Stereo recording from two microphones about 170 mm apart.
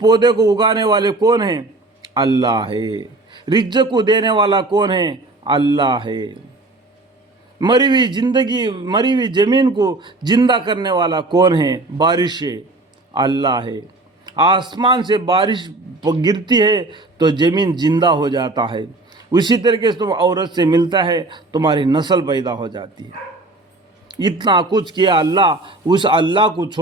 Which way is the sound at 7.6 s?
25° right (ahead or behind).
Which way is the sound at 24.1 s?
25° right (ahead or behind).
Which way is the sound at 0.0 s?
25° right (ahead or behind).